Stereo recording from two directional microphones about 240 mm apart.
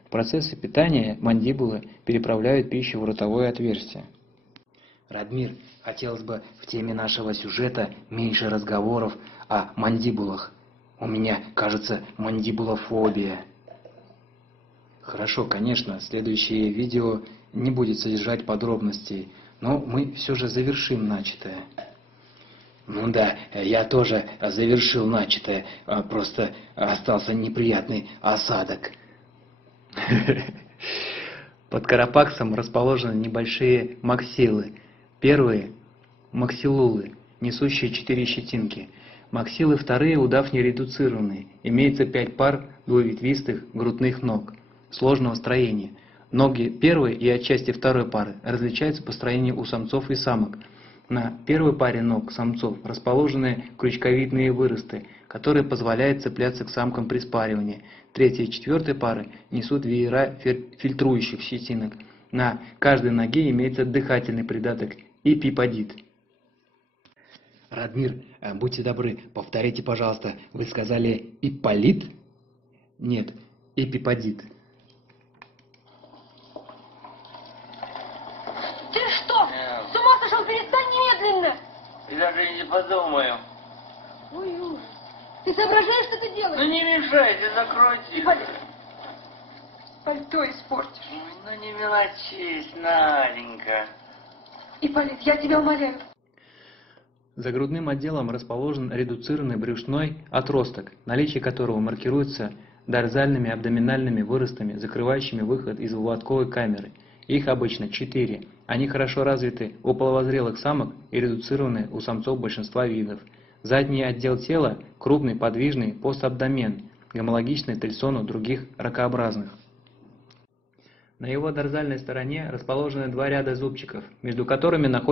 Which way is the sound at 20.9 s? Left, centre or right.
Centre.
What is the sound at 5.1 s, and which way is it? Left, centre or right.
A man's voice, right.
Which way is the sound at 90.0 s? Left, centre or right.
Left.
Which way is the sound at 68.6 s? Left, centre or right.
Right.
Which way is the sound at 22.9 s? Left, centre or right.
Centre.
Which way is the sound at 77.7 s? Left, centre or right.
Left.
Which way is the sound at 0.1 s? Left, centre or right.
Centre.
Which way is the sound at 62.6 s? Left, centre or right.
Centre.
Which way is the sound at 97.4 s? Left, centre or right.
Centre.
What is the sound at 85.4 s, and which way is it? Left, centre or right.
A woman's voice, left.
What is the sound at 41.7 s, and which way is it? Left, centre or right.
Speech, centre.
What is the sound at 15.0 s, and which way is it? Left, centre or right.
A man's voice, centre.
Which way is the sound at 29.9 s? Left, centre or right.
Centre.